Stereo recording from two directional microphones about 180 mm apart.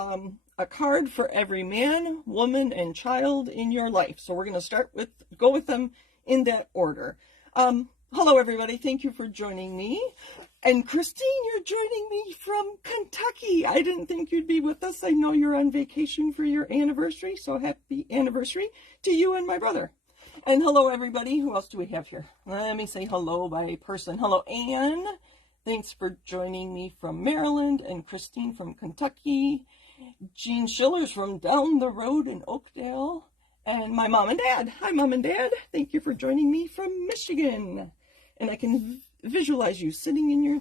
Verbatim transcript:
Um, a card for every man, woman, and child in your life. So we're going to start with, go with them in that order. Um, hello, everybody. Thank you for joining me. And Christine, you're joining me from Kentucky. I didn't think you'd be with us. I know you're on vacation for your anniversary, so happy anniversary to you and my brother. And hello, everybody. Who else do we have here? Let me say hello by person. Hello, Anne. Thanks for joining me from Maryland, and Christine from Kentucky. Jean Schiller's from down the road in Oakdale. And my mom and dad. Hi, Mom and Dad. Thank you for joining me from Michigan. And I can visualize you sitting in your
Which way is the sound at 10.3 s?
20° left (ahead or behind).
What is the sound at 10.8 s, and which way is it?
Speech, 40° left (ahead or behind).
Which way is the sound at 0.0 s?
40° left (ahead or behind).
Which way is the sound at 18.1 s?
40° left (ahead or behind).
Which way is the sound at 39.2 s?
45° left (ahead or behind).